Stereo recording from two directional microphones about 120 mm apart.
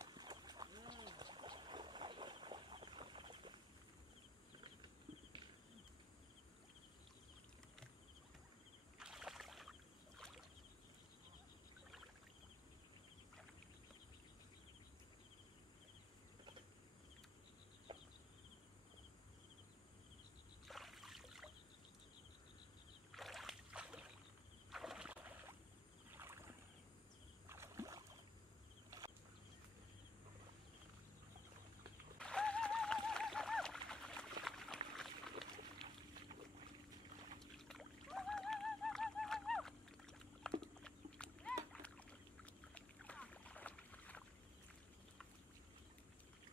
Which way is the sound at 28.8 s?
30° right (ahead or behind).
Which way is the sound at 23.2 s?
Centre (ahead or behind).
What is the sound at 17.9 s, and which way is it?
Chicken, 40° right (ahead or behind).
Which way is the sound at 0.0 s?
35° right (ahead or behind).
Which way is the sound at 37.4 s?
5° left (ahead or behind).